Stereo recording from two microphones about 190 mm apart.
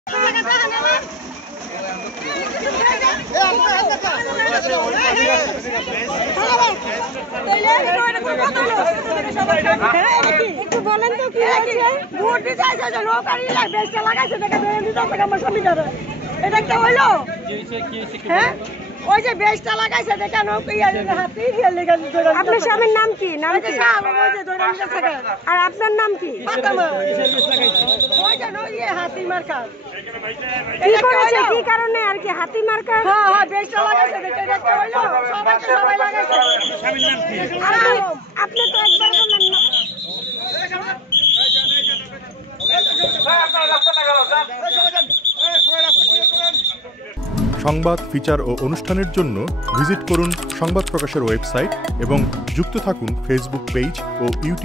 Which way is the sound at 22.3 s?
15° left (ahead or behind).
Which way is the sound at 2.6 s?
60° left (ahead or behind).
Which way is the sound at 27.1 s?
40° right (ahead or behind).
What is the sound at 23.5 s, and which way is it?
Speech, 5° right (ahead or behind).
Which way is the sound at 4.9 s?
45° left (ahead or behind).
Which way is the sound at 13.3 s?
5° left (ahead or behind).